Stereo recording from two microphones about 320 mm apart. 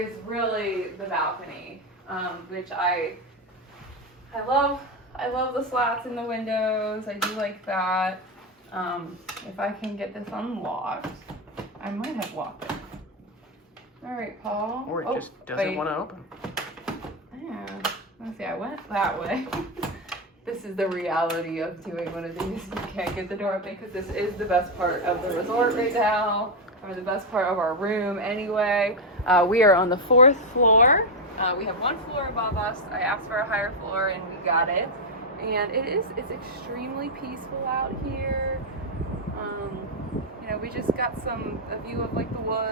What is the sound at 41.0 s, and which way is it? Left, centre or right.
Speech, right.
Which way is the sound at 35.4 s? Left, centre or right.
Right.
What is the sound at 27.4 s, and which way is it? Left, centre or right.
Speech, centre.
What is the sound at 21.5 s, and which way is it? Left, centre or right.
Speech, centre.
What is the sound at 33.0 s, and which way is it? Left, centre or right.
Speech, centre.